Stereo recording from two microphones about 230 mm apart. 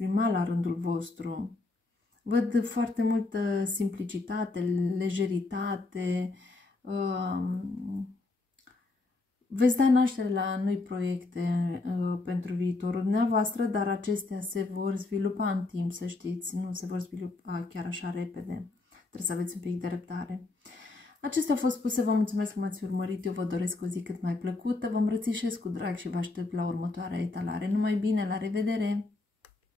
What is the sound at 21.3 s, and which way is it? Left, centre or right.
A woman's voice, right.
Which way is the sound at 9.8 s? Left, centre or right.
Right.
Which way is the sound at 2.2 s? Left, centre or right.
Right.